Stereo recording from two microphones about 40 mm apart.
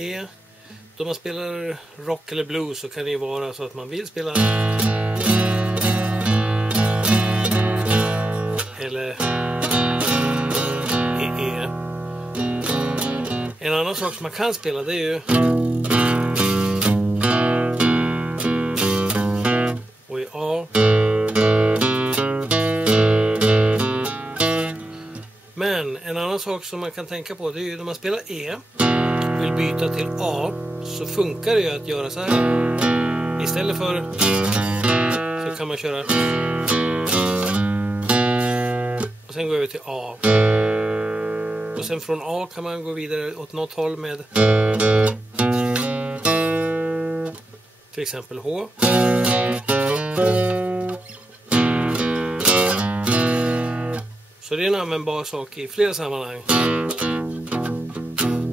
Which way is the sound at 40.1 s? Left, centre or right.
Right.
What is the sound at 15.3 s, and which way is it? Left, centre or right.
Music, right.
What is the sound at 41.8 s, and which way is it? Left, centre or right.
Speech, centre.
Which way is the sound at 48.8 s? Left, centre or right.
Right.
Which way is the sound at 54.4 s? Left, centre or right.
Centre.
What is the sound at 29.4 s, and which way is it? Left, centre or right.
Speech, centre.